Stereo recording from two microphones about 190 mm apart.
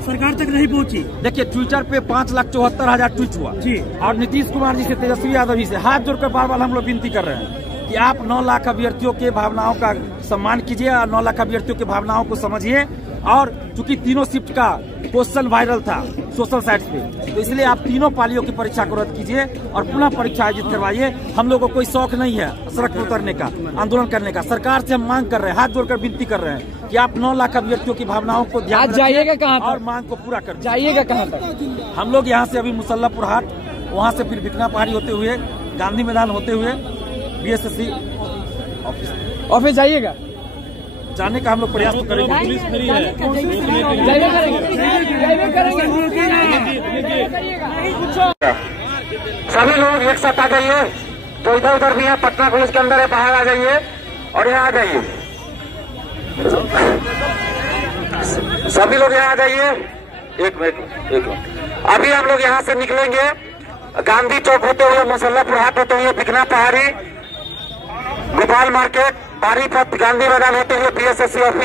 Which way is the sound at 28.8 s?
30° left (ahead or behind).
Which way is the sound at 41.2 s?
Centre (ahead or behind).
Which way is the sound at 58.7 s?
15° right (ahead or behind).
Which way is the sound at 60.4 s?
Centre (ahead or behind).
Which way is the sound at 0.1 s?
55° left (ahead or behind).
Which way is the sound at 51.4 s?
20° right (ahead or behind).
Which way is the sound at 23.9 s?
Centre (ahead or behind).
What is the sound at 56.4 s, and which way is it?
A man's voice, 15° right (ahead or behind).